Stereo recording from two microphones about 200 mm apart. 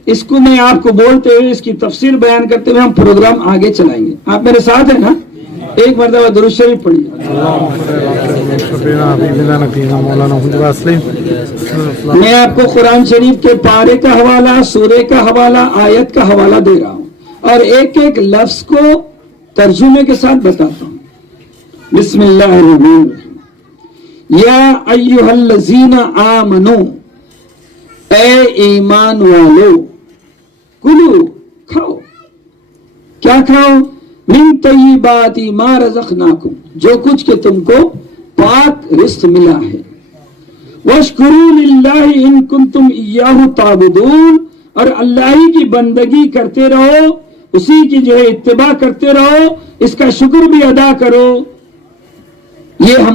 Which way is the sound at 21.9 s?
65° left (ahead or behind).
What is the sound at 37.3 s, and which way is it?
A man's voice, 60° left (ahead or behind).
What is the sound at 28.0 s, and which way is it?
A man's voice, 70° left (ahead or behind).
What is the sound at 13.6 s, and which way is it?
Speech, 60° left (ahead or behind).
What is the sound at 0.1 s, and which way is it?
Speech, 60° left (ahead or behind).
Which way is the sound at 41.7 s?
65° left (ahead or behind).